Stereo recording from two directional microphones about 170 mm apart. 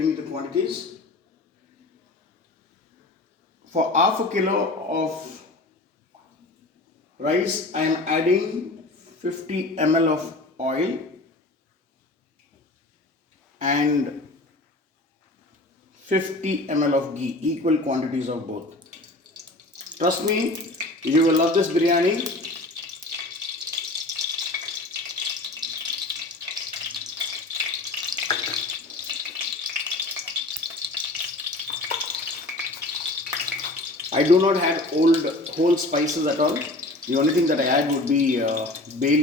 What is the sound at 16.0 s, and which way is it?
Speech, 45° right (ahead or behind).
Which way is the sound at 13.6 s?
45° right (ahead or behind).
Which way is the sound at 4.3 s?
45° right (ahead or behind).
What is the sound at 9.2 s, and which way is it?
Speech, 45° right (ahead or behind).